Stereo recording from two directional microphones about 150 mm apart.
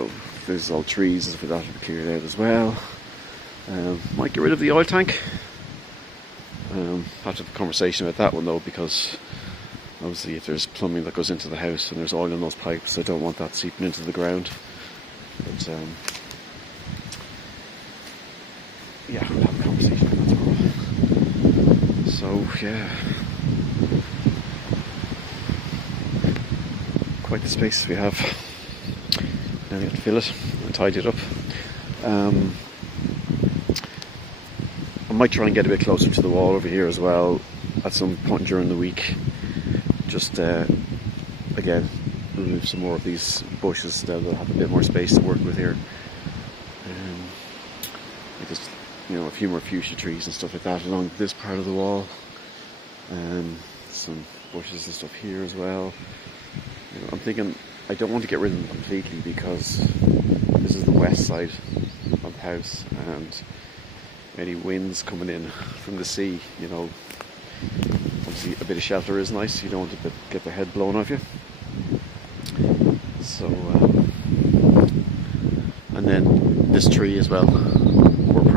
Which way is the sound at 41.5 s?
20° right (ahead or behind).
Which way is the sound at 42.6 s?
30° right (ahead or behind).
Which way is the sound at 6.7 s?
Centre (ahead or behind).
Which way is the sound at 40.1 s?
15° right (ahead or behind).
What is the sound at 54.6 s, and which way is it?
Speech, 10° right (ahead or behind).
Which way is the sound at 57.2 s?
15° right (ahead or behind).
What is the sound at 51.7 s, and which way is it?
Speech, 15° right (ahead or behind).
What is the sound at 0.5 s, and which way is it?
Speech, 20° right (ahead or behind).